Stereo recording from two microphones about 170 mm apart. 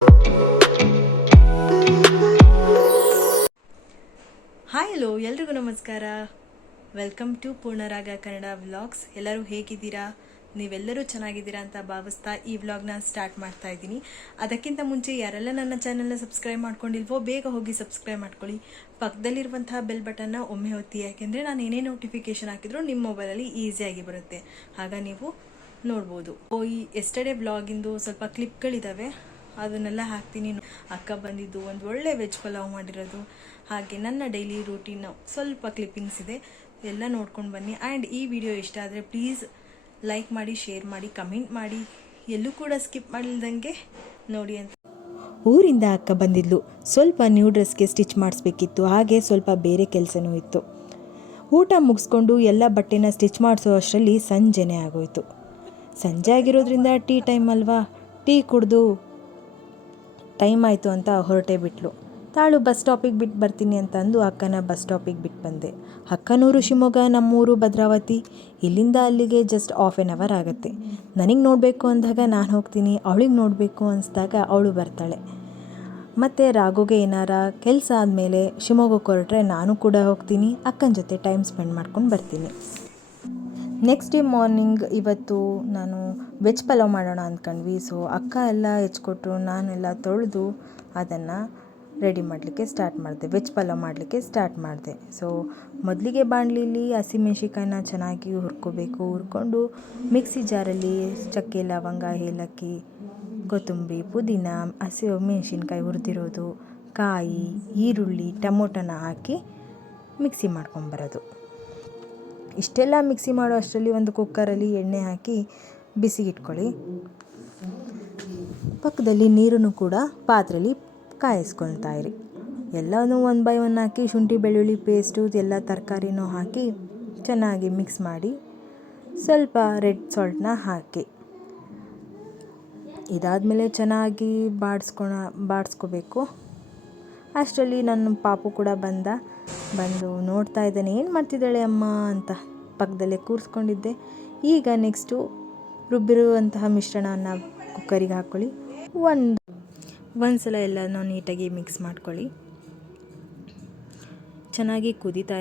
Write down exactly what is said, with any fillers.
Hi hello ಎಲ್ರಿಗೂ ನಮಸ್ಕಾರ. Welcome to ಪೂರ್ಣರಾಗ Kannada vlogs. ಎಲ್ಲರೂ ಹೇಗಿದ್ದೀರಾ? ನೀವೆಲ್ಲರೂ ಚೆನ್ನಾಗಿದ್ದೀರಾ ಅಂತ ಭಾವಿಸ್ತಾ ಈ ವ್ಲಾಗ್ನ ಸ್ಟಾರ್ಟ್ ಮಾಡ್ತಾ ಇದ್ದೀನಿ. ಅದಕ್ಕಿಂತ ಮುಂಚೆ ಯಾರೆಲ್ಲ ನನ್ನ ಚಾನೆಲ್ನ ಸಬ್ಸ್ಕ್ರೈಬ್ ಮಾಡ್ಕೊಂಡಿಲ್ವೋ ಬೇಗ ಹೋಗಿ ಸಬ್ಸ್ಕ್ರೈಬ್ ಮಾಡ್ಕೊಳ್ಳಿ. ಪಕ್ಕದಲ್ಲಿರುವಂತಹ ಬೆಲ್ ಬಟನ್ನ ಒಮ್ಮೆ ಒತ್ತಿ, ಯಾಕೆಂದರೆ ನಾನು ಏನೇ ನೋಟಿಫಿಕೇಶನ್ ಹಾಕಿದ್ರು ನಿಮ್ಮ ಮೊಬೈಲಲ್ಲಿ ಈಸಿಯಾಗಿ ಬರುತ್ತೆ, ಆಗ ನೀವು ನೋಡ್ಬೋದು. ಈ ಎಸ್ಟರ್ಡೇ ವ್ಲಾಗಿಂದು ಸ್ವಲ್ಪ ಕ್ಲಿಪ್ಗಳಿದ್ದಾವೆ, ಅದನ್ನೆಲ್ಲ ಹಾಕ್ತೀನಿ. ಅಕ್ಕ ಬಂದಿದ್ದು, ಒಂದು ಒಳ್ಳೆ ವೆಜ್ ಪಲಾವ್ ಮಾಡಿರೋದು, ಹಾಗೆ ನನ್ನ ಡೈಲಿ ರೂಟೀನ್ ಸ್ವಲ್ಪ ಕ್ಲಿಪ್ಪಿಂಗ್ಸ್ ಇದೆ, ಎಲ್ಲ ನೋಡ್ಕೊಂಡು ಬನ್ನಿ. ಆ್ಯಂಡ್ ಈ ವಿಡಿಯೋ ಇಷ್ಟ ಆದರೆ ಪ್ಲೀಸ್ ಲೈಕ್ ಮಾಡಿ, ಶೇರ್ ಮಾಡಿ, ಕಮೆಂಟ್ ಮಾಡಿ, ಎಲ್ಲೂ ಕೂಡ ಸ್ಕಿಪ್ ಮಾಡಿಲ್ದಂಗೆ ನೋಡಿ ಅಂತ. ಊರಿಂದ ಅಕ್ಕ ಬಂದಿದ್ಲು. ಸ್ವಲ್ಪ ನ್ಯೂ ಡ್ರೆಸ್ಗೆ ಸ್ಟಿಚ್ ಮಾಡಿಸ್ಬೇಕಿತ್ತು, ಹಾಗೆ ಸ್ವಲ್ಪ ಬೇರೆ ಕೆಲಸನೂ ಇತ್ತು. ಊಟ ಮುಗಿಸ್ಕೊಂಡು ಎಲ್ಲ ಬಟ್ಟೆನ ಸ್ಟಿಚ್ ಮಾಡಿಸೋ ಅಷ್ಟರಲ್ಲಿ ಸಂಜೆನೇ ಆಗೋಯ್ತು. ಸಂಜೆ ಆಗಿರೋದ್ರಿಂದ ಟೀ ಟೈಮ್ ಅಲ್ವಾ, ಟೀ ಕುಡಿದು ಟೈಮ್ ಆಯಿತು ಅಂತ ಹೊರಟೇ ಬಿಟ್ಲು. ತಾಳು ಬಸ್ ಸ್ಟಾಪಿಗೆ ಬಿಟ್ಟು ಬರ್ತೀನಿ ಅಂತ ಅಂದು ಅಕ್ಕನ ಬಸ್ ಸ್ಟಾಪಿಗೆ ಬಿಟ್ಟು ಬಂದೆ. ಅಕ್ಕನೂರು ಶಿವಮೊಗ್ಗ, ನಮ್ಮೂರು ಭದ್ರಾವತಿ. ಇಲ್ಲಿಂದ ಅಲ್ಲಿಗೆ ಜಸ್ಟ್ ಹಾಫ್ ಆನ್ ಅವರ್ ಆಗುತ್ತೆ. ನನಗೆ ನೋಡಬೇಕು ಅಂದಾಗ ನಾನು ಹೋಗ್ತೀನಿ, ಅವಳಿಗೆ ನೋಡಬೇಕು ಅನಿಸ್ದಾಗ ಅವಳು ಬರ್ತಾಳೆ. ಮತ್ತು ರಾಘುಗೆ ಏನಾರ ಕೆಲಸ ಆದಮೇಲೆ ಶಿವಮೊಗ್ಗಕ್ಕೆ ಹೊರಟ್ರೆ ನಾನು ಕೂಡ ಹೋಗ್ತೀನಿ, ಅಕ್ಕನ ಜೊತೆ ಟೈಮ್ ಸ್ಪೆಂಡ್ ಮಾಡ್ಕೊಂಡು ಬರ್ತೀನಿ. ನೆಕ್ಸ್ಟ್ ಡೇ ಮಾರ್ನಿಂಗ್ ಇವತ್ತು ನಾನು ವೆಜ್ ಪಲಾವ್ ಮಾಡೋಣ ಅಂದ್ಕೊಂಡ್ವಿ. ಸೊ ಅಕ್ಕ ಎಲ್ಲ ಹೆಚ್ಕೊಟ್ಟು ನಾನೆಲ್ಲ ತೊಳೆದು ಅದನ್ನು ರೆಡಿ ಮಾಡಲಿಕ್ಕೆ ಸ್ಟಾರ್ಟ್ ಮಾಡಿದೆ, ವೆಜ್ ಪಲಾವ್ ಮಾಡಲಿಕ್ಕೆ ಸ್ಟಾರ್ಟ್ ಮಾಡಿದೆ. ಸೊ ಮೊದಲಿಗೆ ಬಾಣಲಿಲಿ ಹಸಿಮೆಣ್ಸಿಕಾಯಿನ ಚೆನ್ನಾಗಿ ಹುರ್ಕೋಬೇಕು. ಹುರ್ಕೊಂಡು ಮಿಕ್ಸಿ ಜಾರಲ್ಲಿ ಚಕ್ಕೆ, ಲವಂಗ, ಏಲಕ್ಕಿ, ಕೊತ್ತಂಬರಿ, ಪುದೀನ, ಹಸಿ ಮೆಣಸಿನ್ಕಾಯಿ ಹುರಿದಿರೋದು, ಕಾಯಿ, ಈರುಳ್ಳಿ, ಟೊಮೊಟೊನ ಹಾಕಿ ಮಿಕ್ಸಿ ಮಾಡ್ಕೊಂಬರೋದು. ಇಷ್ಟೆಲ್ಲ ಮಿಕ್ಸಿ ಮಾಡೋ ಅಷ್ಟರಲ್ಲಿ ಒಂದು ಕುಕ್ಕರಲ್ಲಿ ಎಣ್ಣೆ ಹಾಕಿ ಬಿಸಿಗಿಟ್ಕೊಳ್ಳಿ. ಪಕ್ಕದಲ್ಲಿ ನೀರನ್ನು ಕೂಡ ಪಾತ್ರೆಯಲ್ಲಿ ಕಾಯಿಸ್ಕೊಳ್ತಾ ಇರಿ. ಎಲ್ಲನೂ ಒನ್ ಬೈ ಒನ್ ಹಾಕಿ ಶುಂಠಿ ಬೆಳ್ಳುಳ್ಳಿ ಪೇಸ್ಟು ಎಲ್ಲ ತರಕಾರಿನೂ ಹಾಕಿ ಚೆನ್ನಾಗಿ ಮಿಕ್ಸ್ ಮಾಡಿ ಸ್ವಲ್ಪ ರೆಡ್ ಸಾಲ್ಟನ್ನ ಹಾಕಿ ಇದಾದಮೇಲೆ ಚೆನ್ನಾಗಿ ಬಾಡಿಸ್ಕೊಳ ಬಾಡಿಸ್ಕೋಬೇಕು. ಅಷ್ಟರಲ್ಲಿ ನನ್ನ ಪಾಪು ಕೂಡ ಬಂದ. ಬಂದು ನೋಡ್ತಾ ಇದ್ದಾನೆ, ಏನು ಮಾಡ್ತಿದ್ದಾಳೆ ಅಮ್ಮ ಅಂತ. ಪಕ್ಕದಲ್ಲೇ ಕೂರಿಸ್ಕೊಂಡಿದ್ದೆ. ಈಗ ನೆಕ್ಸ್ಟು ರುಬ್ಬಿರುವಂತಹ ಮಿಶ್ರಣವನ್ನು ಕುಕ್ಕರಿಗೆ ಹಾಕ್ಕೊಳ್ಳಿ. ಒಂದು ಒಂದು ಸಲ ಎಲ್ಲನೂ ನೀಟಾಗಿ ಮಿಕ್ಸ್ ಮಾಡ್ಕೊಳ್ಳಿ. ಚೆನ್ನಾಗಿ ಕುದೀತಾ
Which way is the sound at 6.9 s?
5° right (ahead or behind).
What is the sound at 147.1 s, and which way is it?
A woman's voice, 10° right (ahead or behind).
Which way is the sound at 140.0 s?
Centre (ahead or behind).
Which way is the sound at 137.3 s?
10° left (ahead or behind).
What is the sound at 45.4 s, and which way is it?
A woman's voice, 45° left (ahead or behind).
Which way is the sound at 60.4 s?
40° left (ahead or behind).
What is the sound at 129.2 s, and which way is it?
Speech, 10° left (ahead or behind).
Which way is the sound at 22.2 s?
5° right (ahead or behind).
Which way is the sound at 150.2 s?
10° left (ahead or behind).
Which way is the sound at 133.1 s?
20° left (ahead or behind).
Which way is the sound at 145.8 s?
5° left (ahead or behind).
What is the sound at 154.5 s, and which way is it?
A woman's voice, 10° left (ahead or behind).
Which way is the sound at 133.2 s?
15° left (ahead or behind).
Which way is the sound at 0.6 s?
5° right (ahead or behind).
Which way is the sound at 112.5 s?
15° left (ahead or behind).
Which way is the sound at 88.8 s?
15° left (ahead or behind).